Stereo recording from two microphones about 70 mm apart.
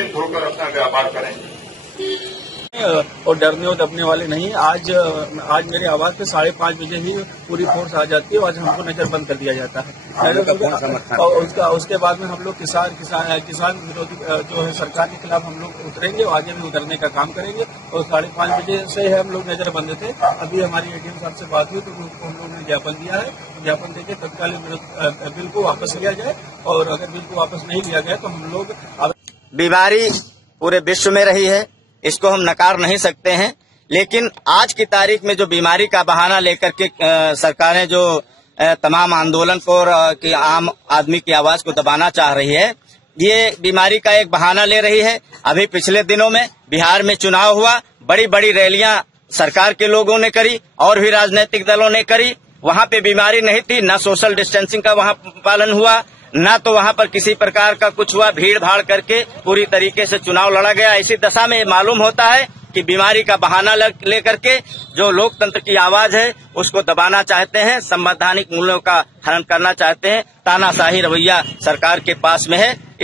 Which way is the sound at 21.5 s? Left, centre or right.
Left.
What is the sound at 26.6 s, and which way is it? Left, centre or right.
Speech, left.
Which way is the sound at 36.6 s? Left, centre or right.
Centre.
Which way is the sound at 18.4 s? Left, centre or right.
Left.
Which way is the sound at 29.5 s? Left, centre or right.
Centre.